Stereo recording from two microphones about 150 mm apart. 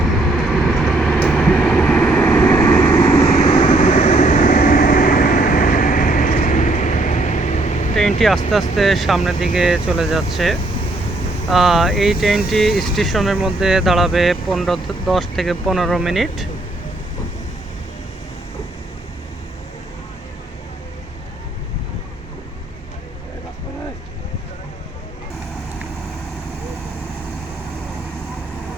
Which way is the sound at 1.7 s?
5° left (ahead or behind).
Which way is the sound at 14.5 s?
Centre (ahead or behind).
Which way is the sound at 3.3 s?
45° left (ahead or behind).